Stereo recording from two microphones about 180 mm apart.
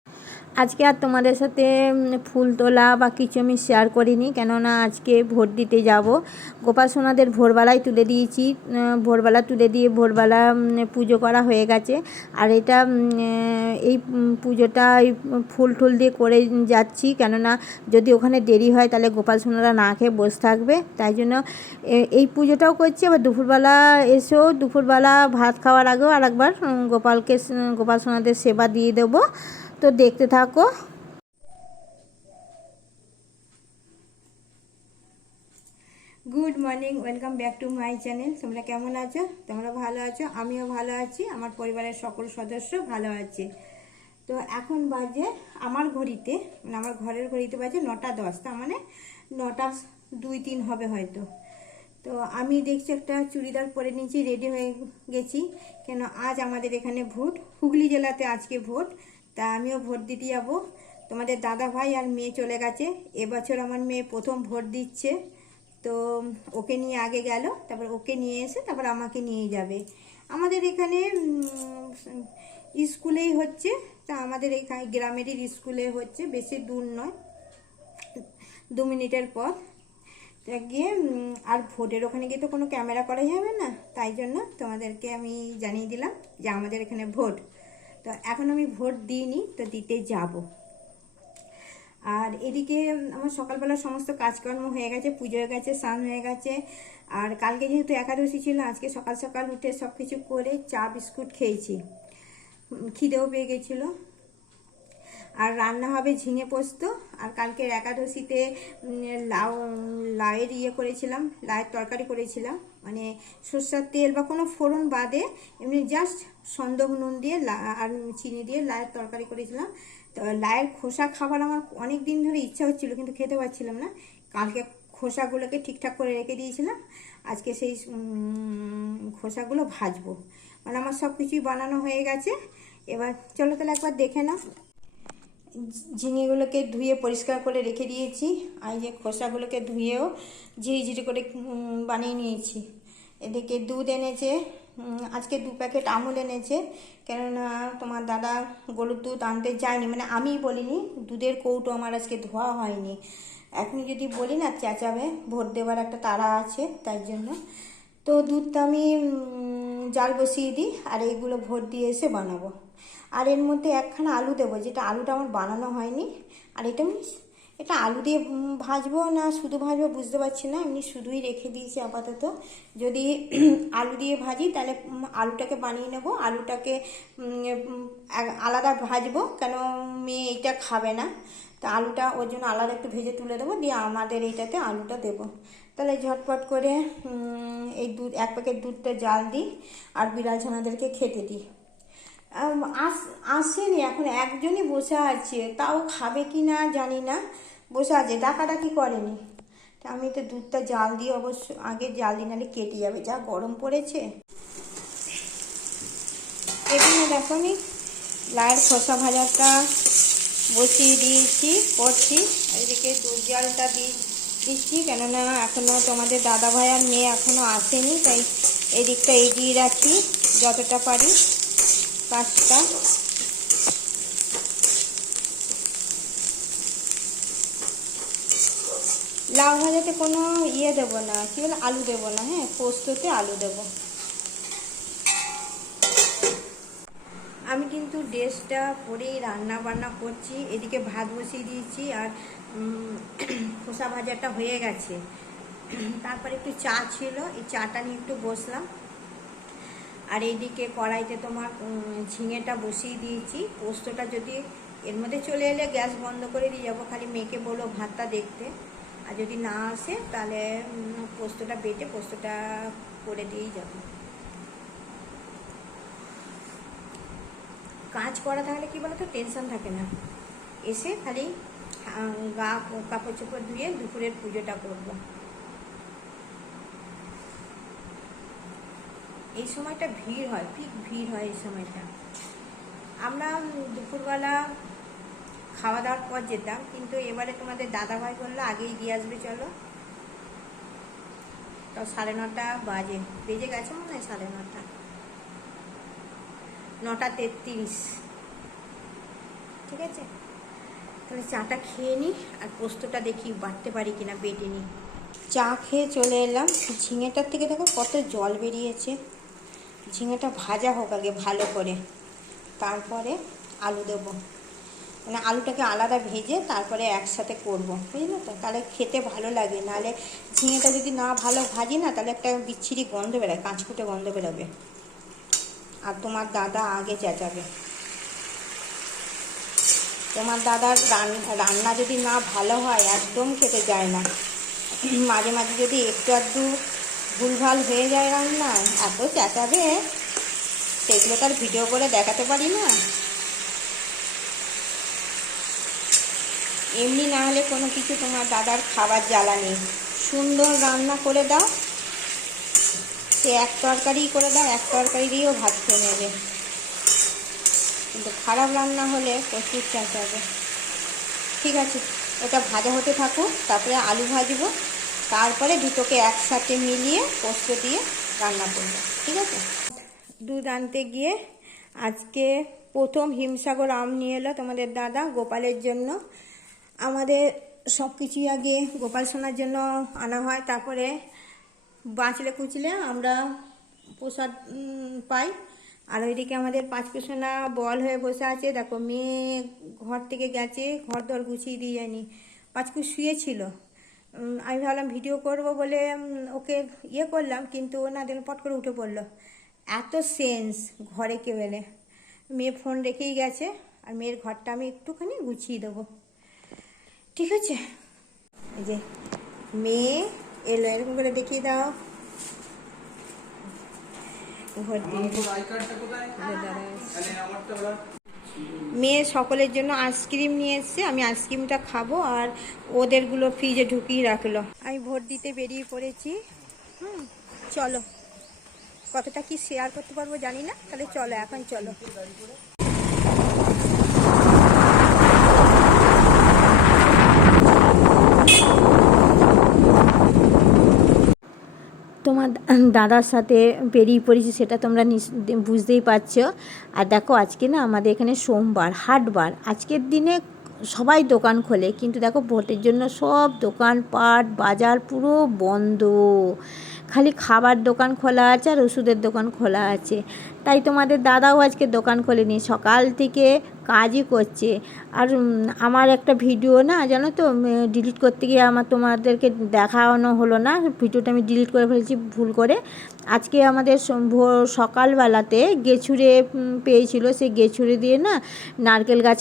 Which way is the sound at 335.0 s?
10° right (ahead or behind).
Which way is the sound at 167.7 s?
Centre (ahead or behind).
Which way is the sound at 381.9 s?
10° right (ahead or behind).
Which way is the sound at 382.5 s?
20° right (ahead or behind).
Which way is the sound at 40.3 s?
10° right (ahead or behind).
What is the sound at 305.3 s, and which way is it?
A woman's voice, centre (ahead or behind).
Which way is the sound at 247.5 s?
Centre (ahead or behind).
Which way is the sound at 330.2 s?
5° right (ahead or behind).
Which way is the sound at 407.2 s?
5° right (ahead or behind).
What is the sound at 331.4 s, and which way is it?
Speech, 5° right (ahead or behind).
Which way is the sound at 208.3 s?
5° right (ahead or behind).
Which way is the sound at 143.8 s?
5° right (ahead or behind).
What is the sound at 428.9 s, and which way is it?
Speech, 10° right (ahead or behind).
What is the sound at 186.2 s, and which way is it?
A woman's voice, 10° right (ahead or behind).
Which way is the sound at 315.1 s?
Centre (ahead or behind).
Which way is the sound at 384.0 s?
30° right (ahead or behind).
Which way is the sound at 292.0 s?
5° right (ahead or behind).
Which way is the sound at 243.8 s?
10° right (ahead or behind).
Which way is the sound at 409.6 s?
15° right (ahead or behind).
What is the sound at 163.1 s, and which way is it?
A woman's voice, 10° right (ahead or behind).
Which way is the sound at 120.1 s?
Centre (ahead or behind).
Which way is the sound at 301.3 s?
10° right (ahead or behind).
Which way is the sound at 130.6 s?
Centre (ahead or behind).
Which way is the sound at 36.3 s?
Centre (ahead or behind).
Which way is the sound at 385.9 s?
15° right (ahead or behind).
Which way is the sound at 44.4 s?
10° right (ahead or behind).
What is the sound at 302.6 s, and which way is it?
A woman's voice, centre (ahead or behind).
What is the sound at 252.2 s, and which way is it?
A woman's voice, 5° right (ahead or behind).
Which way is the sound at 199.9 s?
Centre (ahead or behind).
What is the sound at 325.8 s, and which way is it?
Speech, 5° right (ahead or behind).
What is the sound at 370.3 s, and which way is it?
A woman's voice, 10° right (ahead or behind).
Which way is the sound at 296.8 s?
5° right (ahead or behind).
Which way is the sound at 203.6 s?
5° right (ahead or behind).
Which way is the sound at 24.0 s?
15° left (ahead or behind).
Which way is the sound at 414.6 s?
15° right (ahead or behind).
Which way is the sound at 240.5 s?
Centre (ahead or behind).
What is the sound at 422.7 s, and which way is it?
A woman's voice, centre (ahead or behind).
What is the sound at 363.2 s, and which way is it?
A woman's voice, 10° right (ahead or behind).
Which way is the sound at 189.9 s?
10° right (ahead or behind).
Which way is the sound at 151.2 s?
Centre (ahead or behind).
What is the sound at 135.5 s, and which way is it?
A woman's voice, 5° right (ahead or behind).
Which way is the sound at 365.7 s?
5° right (ahead or behind).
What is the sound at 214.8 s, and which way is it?
A woman's voice, 10° right (ahead or behind).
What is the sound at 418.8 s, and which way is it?
A woman's voice, centre (ahead or behind).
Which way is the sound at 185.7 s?
5° left (ahead or behind).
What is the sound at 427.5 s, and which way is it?
Speech, 10° right (ahead or behind).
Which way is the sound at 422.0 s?
10° right (ahead or behind).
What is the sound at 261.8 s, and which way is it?
Speech, 5° right (ahead or behind).